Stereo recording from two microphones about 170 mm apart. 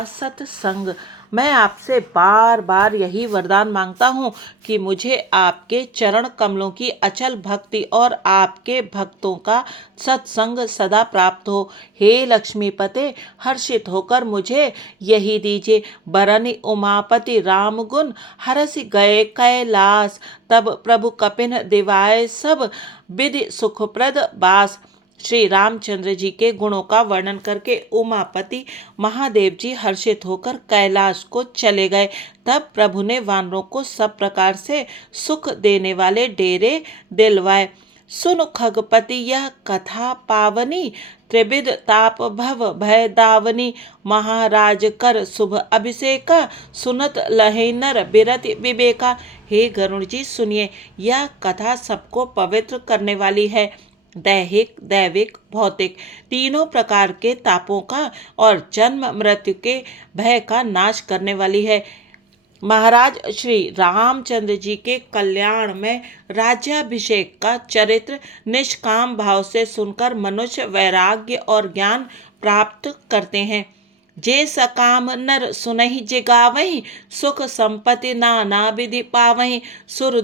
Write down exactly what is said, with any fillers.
सत्संग। मैं आपसे बार बार यही वरदान मांगता हूँ कि मुझे आपके चरण कमलों की अचल भक्ति और आपके भक्तों का सत्संग सदा प्राप्त हो। हे लक्ष्मीपते, हर्षित होकर मुझे यही दीजिए। बरनि उमापति राम गुण, हरसि गए कैलास। तब प्रभु कपिन दिवाए सब, विधि सुखप्रद बास। श्री रामचंद्र जी के गुणों का वर्णन करके उमापति महादेव जी हर्षित होकर कैलाश को चले गए। तब प्रभु ने वानरों को सब प्रकार से सुख देने वाले डेरे दिलवाए। सुन खगपति यह कथा पावनी, त्रिविध ताप भव भय दावनी। महाराज कर शुभ अभिषेका, सुनत लहे नर बिरति विवेका। हे गरुण जी सुनिए, यह कथा सबको पवित्र करने वाली है। दैहिक, दैविक, भौतिक तीनों प्रकार के तापों का और जन्म मृत्यु के भय का नाश करने वाली है। महाराज श्री रामचंद्र जी के कल्याण में राज्याभिषेक का चरित्र निष्काम भाव से सुनकर मनुष्य वैराग्य और ज्ञान प्राप्त करते हैं। जे सकाम नर सुनहि जिगावहि, सुख संपत्ति नाना विधि पावहि। सुर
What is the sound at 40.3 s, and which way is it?
Speech, 35° right (ahead or behind).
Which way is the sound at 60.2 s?
40° right (ahead or behind).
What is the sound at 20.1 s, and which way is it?
Speech, 30° right (ahead or behind).